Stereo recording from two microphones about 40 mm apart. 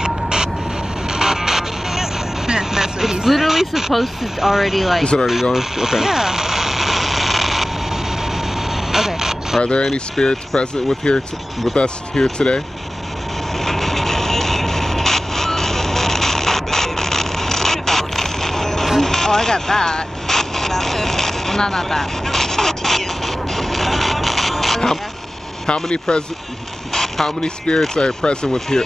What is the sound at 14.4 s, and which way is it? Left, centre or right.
Printer, centre.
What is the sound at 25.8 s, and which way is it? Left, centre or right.
Speech, left.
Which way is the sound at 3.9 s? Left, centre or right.
Centre.